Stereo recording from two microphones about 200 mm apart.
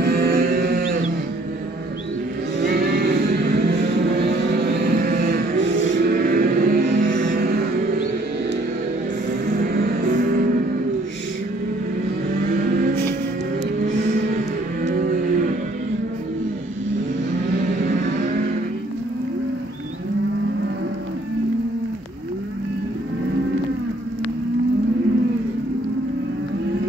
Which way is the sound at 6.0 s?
45° right (ahead or behind).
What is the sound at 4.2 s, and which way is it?
Music, 55° right (ahead or behind).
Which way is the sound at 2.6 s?
55° right (ahead or behind).